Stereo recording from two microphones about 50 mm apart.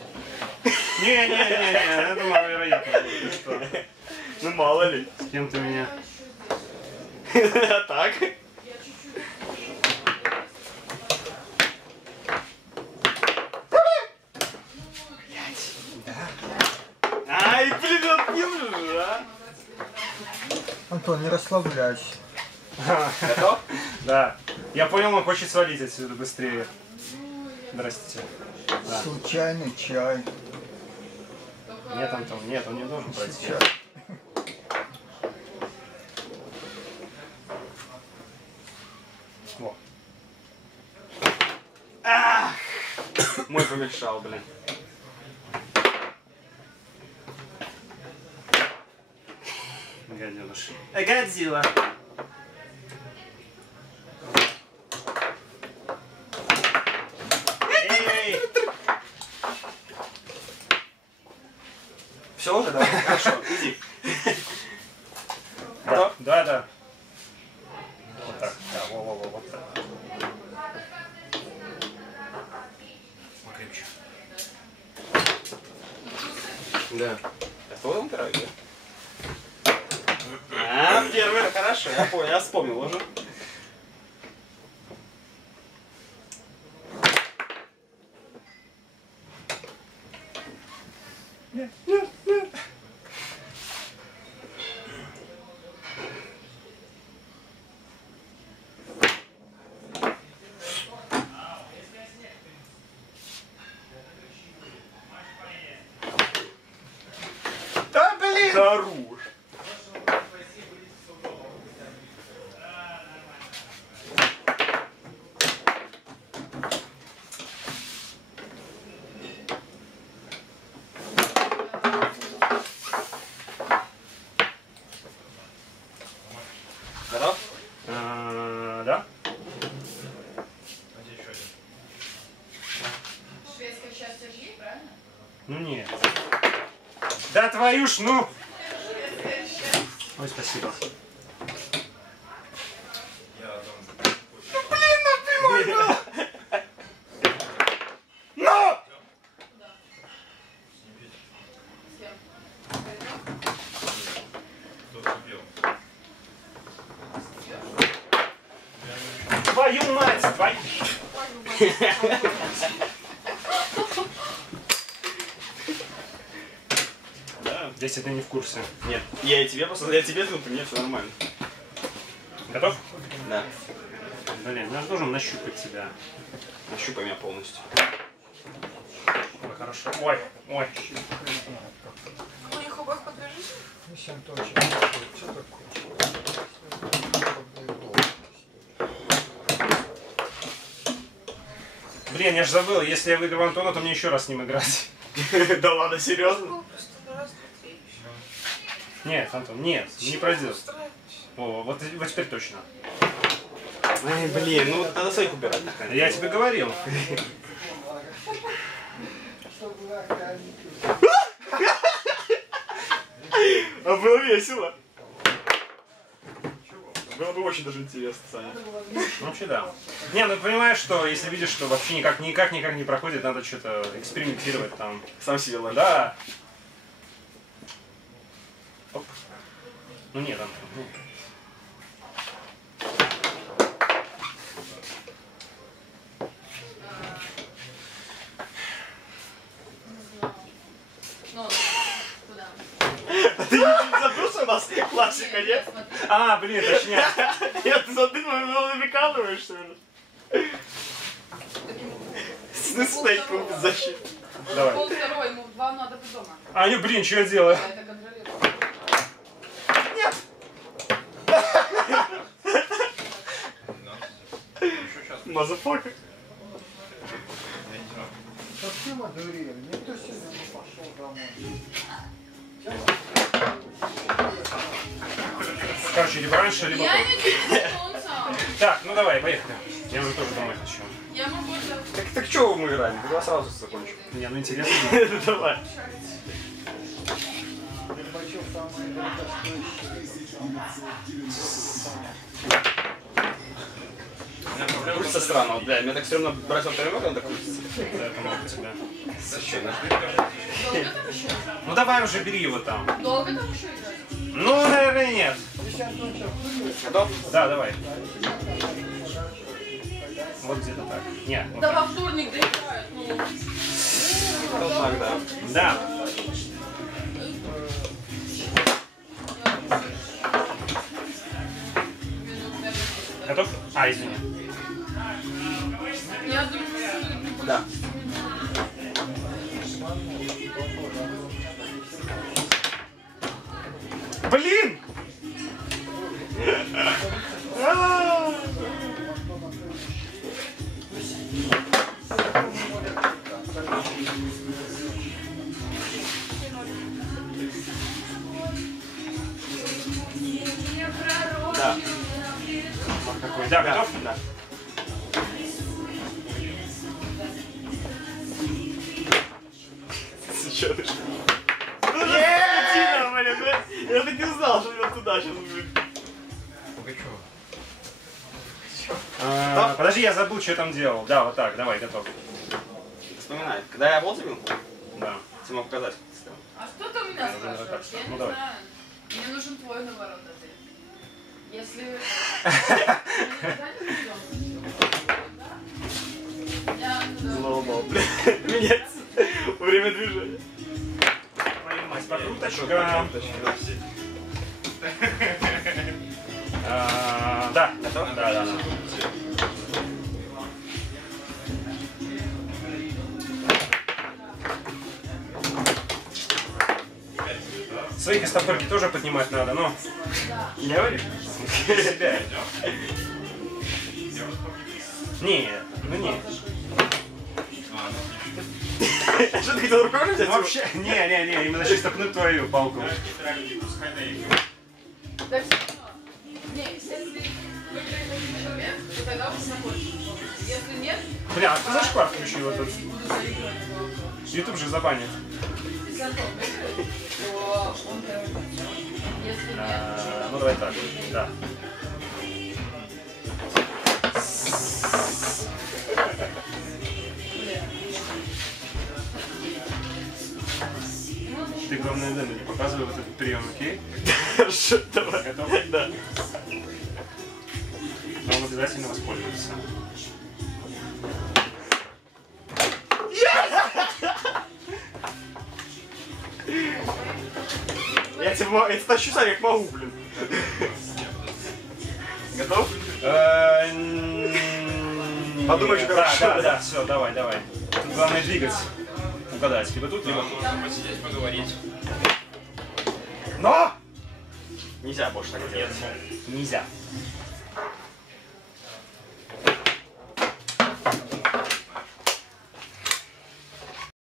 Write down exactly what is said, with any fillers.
Не-не-не, это маловероятно. Ну мало ли. С кем ты меня? А так? Ай, блин, вот не уже, а? Антон, не расслабляйся. Готов? Да. Я понял, он хочет свалить отсюда быстрее. Здрасте. Да. Случайный чай. Нет, Антон, нет, он не должен пройти. Чай. Во. Ах! Мой помешал, блин. Гаденыш. Годзилла. Все уже, давай, хорошо, иди. Да, да, да. Вот так, да, во-во-во, вот так. Покрепче. Да. Я с тобой упираю, да? А, первый, хорошо, я понял, я вспомнил уже. Нет, нет, нет. Да блин! Хорош! Готов? А, да? Шведское счастье жги, правильно? Ну нет. Да твою ж, ну! Ой, спасибо. Ну блин, ну ты мой был! Ну! Твою мать, твою! Да, если ты не в курсе. Нет, я и тебе просто, я тебе думаю, нет, все нормально. Готов? Да. Блин, я же должен нащупать тебя. Нащупай меня полностью. Ой, хорошо. Ой, ой. У них обоих подвяжись? Все точно. Что такое? Блин, я же забыл, если я выиграю Антона, то мне еще раз с ним играть. Да ладно, серьезно? Нет, Антон, нет, не пройдет. О, вот, вот теперь точно. Ай, блин, ну надо своих убирать. Я тебе говорил. А было весело. Было бы очень даже интересно, Саня. Вообще да. Не, ну понимаешь, что если видишь, что вообще никак, никак, никак не проходит, надо что-то экспериментировать там. Сам себе ловить. Да. Оп. Ну нет, Антон. Ну. Ты не забыл, что у нас классика, нет? А, блин, точнее. Нет, ты смотри, ты выкалываешь, что ли? С снейком без защиты. Давай. Пол второй, ему два надо быть дома. А, не, блин, что я делаю? Я это контролирую. Нет! Мазафака. Совсем одурели, никто сегодня не пошел домой. Короче, либо раньше, либо я не так, ну давай, поехали. Я уже тоже домой хочу. Я могу так, так что мы играем? Давай сразу закончим. Не, ну интересно. Давай. Крутится странно, вот, бля, мне так все равно брать во второй ног, он так крутится. Это много тебя. Зачем? Ну давай уже бери его там. Долго там еще играть? Ну, наверное, нет. Готов? Да, давай. Вот где-то так. Нет. Вот да, во вторник доиграют. Ну. Вот так, да. Да. Готов? А, извини. Я думаю, да. Блин! Да. Какой? Да, готов? Да. Че ты? Я так и знал, что я туда сейчас будет. Пугачева. А, подожди, я забыл, что я там делал. Да, вот так, давай, готов. Вспоминай. Когда я волт забил? Да. Ты мог показать. А что ты у меня спрашиваешь? Я не знаю. Мне нужен твой наворот ответ. Если... Злоумол, блядь. Меняется время движения. Покруточка. Да, готов? Да, да, да. Свои стопорки тоже поднимать надо, но... Не говоришь? Себя. Нет, ну нет. Что ты хотел рукой взять? Вообще, не, не, не, именно чисто пнуть твою палку. Да все равно. Не, если выиграет один человек, то тогда уже закончится. Если нет... Бля, а ты зашквар включил этот? Ютуб же забанит. Если Антон выиграет, то он проиграет. Если нет... Ну давай так, да. Ты, главное, да, не показывай вот этот прием, окей? Хорошо, давай. Готов? Да. Но он обязательно воспользуется. Я тебя, я тебя тащу сам, как могу, блин. Готов? Подумай, что хорошо. Да, да, да, все, давай, давай. Тут главное двигать. Угадать, либо тут, либо тут. Посидеть, поговорить. Но! Нельзя больше так делать. Нельзя.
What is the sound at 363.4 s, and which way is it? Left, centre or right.
Speech, left.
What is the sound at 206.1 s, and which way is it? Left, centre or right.
Speech, centre.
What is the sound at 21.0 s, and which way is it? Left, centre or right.
Speech, left.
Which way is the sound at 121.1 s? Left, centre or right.
Centre.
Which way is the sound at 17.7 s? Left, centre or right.
Left.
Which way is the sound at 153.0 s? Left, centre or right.
Centre.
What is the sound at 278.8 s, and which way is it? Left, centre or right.
Speech, centre.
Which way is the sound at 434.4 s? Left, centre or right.
Centre.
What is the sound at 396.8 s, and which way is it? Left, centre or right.
Sheep, centre.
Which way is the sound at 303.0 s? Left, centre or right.
Right.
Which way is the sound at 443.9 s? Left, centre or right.
Centre.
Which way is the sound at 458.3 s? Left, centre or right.
Right.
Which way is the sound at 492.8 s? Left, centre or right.
Centre.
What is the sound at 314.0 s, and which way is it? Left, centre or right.
Music, centre.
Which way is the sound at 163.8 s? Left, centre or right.
Centre.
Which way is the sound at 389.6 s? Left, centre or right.
Centre.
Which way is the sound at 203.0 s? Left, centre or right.
Centre.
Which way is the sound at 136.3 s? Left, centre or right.
Centre.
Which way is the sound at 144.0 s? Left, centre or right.
Left.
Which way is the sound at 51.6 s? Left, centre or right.
Centre.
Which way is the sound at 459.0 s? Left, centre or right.
Centre.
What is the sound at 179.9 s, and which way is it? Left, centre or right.
Speech, centre.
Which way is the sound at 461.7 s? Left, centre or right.
Centre.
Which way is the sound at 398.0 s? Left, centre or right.
Right.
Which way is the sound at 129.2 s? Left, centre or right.
Centre.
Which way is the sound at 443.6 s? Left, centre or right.
Centre.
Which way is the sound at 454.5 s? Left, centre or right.
Centre.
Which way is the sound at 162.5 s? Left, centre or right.
Centre.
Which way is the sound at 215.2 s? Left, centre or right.
Centre.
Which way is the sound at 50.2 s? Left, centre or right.
Centre.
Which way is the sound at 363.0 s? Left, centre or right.
Left.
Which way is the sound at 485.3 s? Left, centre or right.
Right.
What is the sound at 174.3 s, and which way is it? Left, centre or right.
A man's voice, centre.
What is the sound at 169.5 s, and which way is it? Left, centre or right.
Speech, centre.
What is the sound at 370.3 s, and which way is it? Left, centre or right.
Speech, centre.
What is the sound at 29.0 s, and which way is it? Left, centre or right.
Speech, left.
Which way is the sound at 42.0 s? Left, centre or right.
Left.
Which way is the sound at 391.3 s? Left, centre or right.
Centre.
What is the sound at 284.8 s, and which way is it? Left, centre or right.
Speech, centre.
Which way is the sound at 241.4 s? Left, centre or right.
Centre.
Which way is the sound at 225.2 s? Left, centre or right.
Centre.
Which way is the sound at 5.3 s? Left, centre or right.
Centre.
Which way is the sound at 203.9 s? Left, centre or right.
Centre.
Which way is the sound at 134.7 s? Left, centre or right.
Right.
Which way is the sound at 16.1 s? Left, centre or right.
Centre.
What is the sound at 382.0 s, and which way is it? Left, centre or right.
Sheep, centre.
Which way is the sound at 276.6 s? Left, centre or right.
Right.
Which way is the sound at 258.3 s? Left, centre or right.
Centre.